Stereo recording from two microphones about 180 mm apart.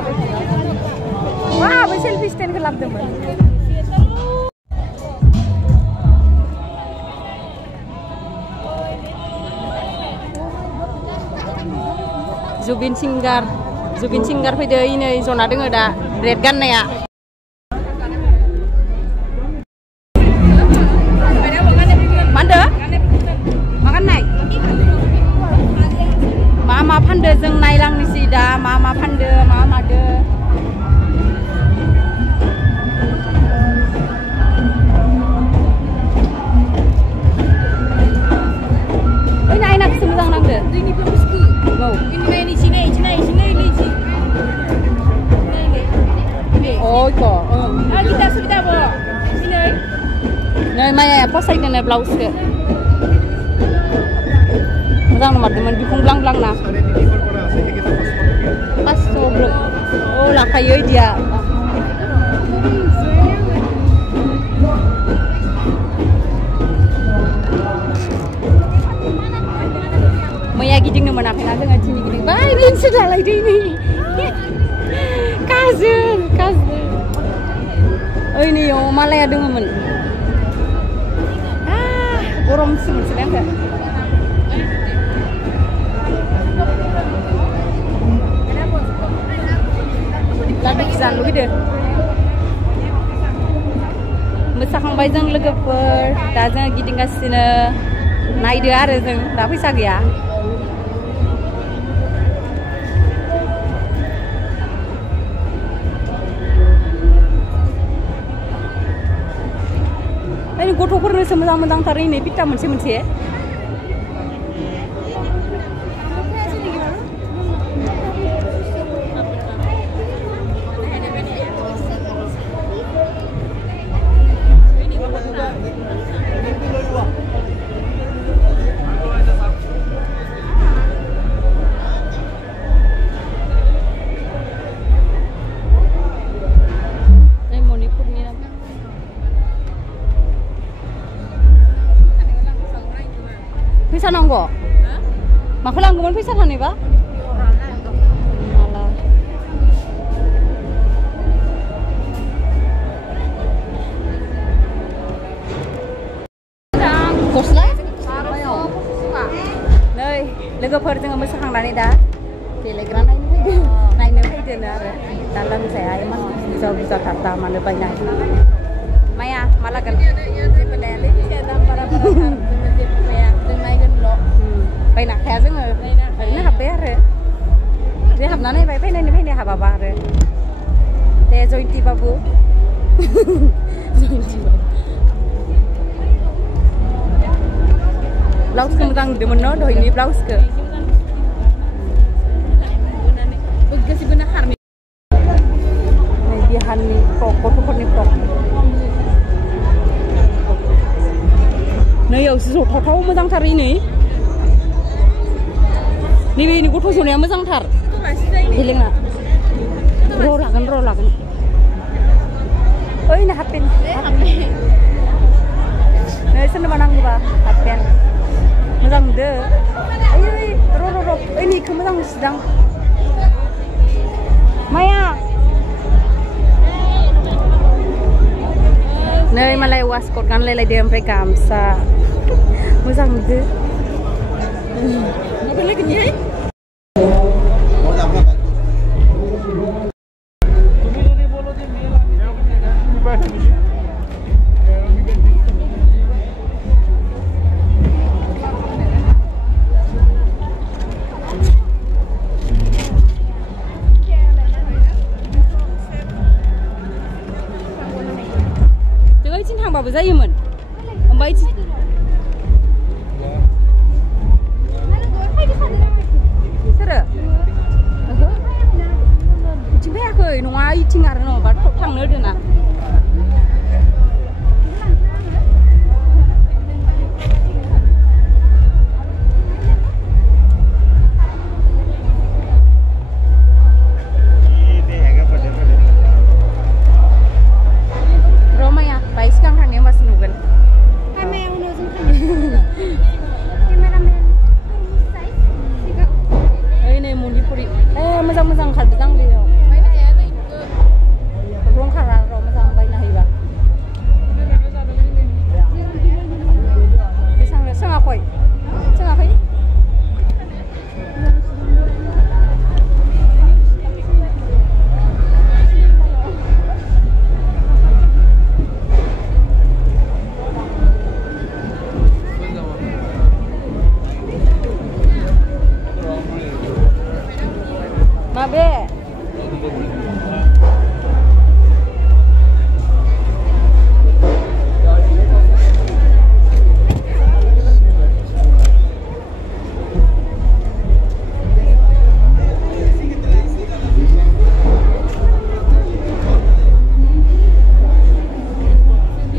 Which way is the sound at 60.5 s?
20° left (ahead or behind).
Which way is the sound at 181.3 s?
15° left (ahead or behind).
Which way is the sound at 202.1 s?
45° left (ahead or behind).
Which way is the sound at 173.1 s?
20° left (ahead or behind).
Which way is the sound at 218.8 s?
10° left (ahead or behind).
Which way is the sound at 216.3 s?
10° left (ahead or behind).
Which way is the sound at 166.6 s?
15° left (ahead or behind).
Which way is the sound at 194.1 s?
70° left (ahead or behind).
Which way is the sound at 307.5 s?
15° left (ahead or behind).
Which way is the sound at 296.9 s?
25° left (ahead or behind).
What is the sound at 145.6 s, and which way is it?
A woman's voice, 5° left (ahead or behind).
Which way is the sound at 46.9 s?
20° left (ahead or behind).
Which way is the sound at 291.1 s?
45° right (ahead or behind).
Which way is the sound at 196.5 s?
15° left (ahead or behind).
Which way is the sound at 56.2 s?
Centre (ahead or behind).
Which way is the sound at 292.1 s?
20° left (ahead or behind).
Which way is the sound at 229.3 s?
15° left (ahead or behind).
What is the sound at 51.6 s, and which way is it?
Speech, centre (ahead or behind).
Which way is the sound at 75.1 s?
5° right (ahead or behind).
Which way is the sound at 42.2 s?
45° left (ahead or behind).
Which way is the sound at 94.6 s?
10° left (ahead or behind).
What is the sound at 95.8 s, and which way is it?
Speech, 20° left (ahead or behind).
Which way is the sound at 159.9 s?
5° left (ahead or behind).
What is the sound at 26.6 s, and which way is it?
Music, centre (ahead or behind).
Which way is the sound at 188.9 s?
10° left (ahead or behind).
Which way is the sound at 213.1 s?
15° left (ahead or behind).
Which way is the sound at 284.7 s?
55° left (ahead or behind).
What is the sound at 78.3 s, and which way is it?
Speech, 15° left (ahead or behind).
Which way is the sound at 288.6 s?
25° left (ahead or behind).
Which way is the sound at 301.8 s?
15° left (ahead or behind).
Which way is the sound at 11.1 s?
20° left (ahead or behind).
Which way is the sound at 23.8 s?
10° left (ahead or behind).